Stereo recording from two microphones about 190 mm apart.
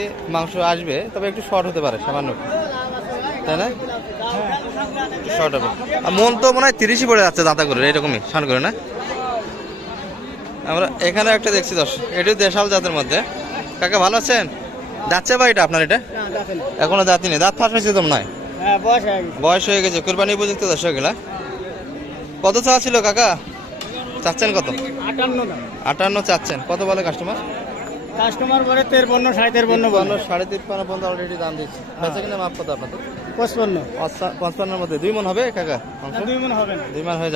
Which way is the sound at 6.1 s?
10° right (ahead or behind).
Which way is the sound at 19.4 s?
5° right (ahead or behind).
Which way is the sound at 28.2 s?
55° left (ahead or behind).